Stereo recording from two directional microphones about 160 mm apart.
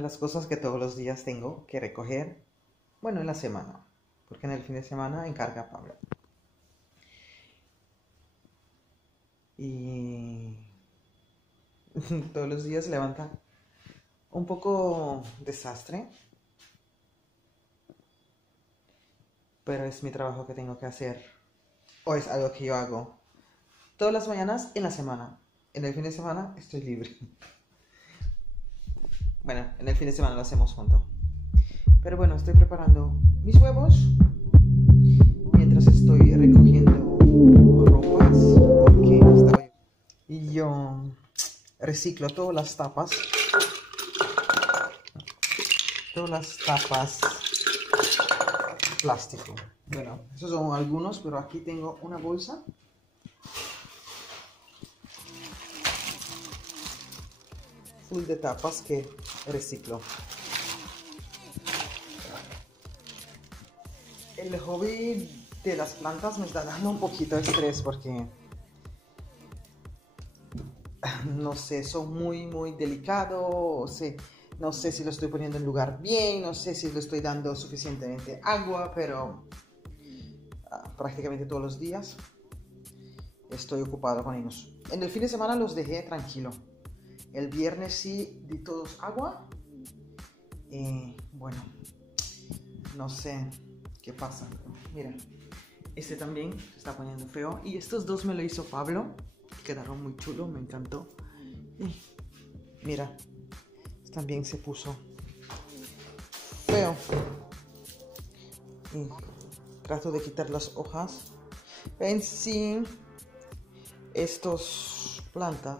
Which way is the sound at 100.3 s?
20° right (ahead or behind).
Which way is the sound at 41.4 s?
5° left (ahead or behind).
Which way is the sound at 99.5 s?
5° right (ahead or behind).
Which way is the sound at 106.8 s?
25° right (ahead or behind).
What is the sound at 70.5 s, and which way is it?
Speech, centre (ahead or behind).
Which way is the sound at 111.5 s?
5° left (ahead or behind).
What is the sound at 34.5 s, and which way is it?
Hum, 10° right (ahead or behind).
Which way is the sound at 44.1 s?
25° right (ahead or behind).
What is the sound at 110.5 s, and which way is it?
Speech, 5° right (ahead or behind).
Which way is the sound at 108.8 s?
Centre (ahead or behind).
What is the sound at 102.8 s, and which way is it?
Speech, centre (ahead or behind).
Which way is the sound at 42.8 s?
10° left (ahead or behind).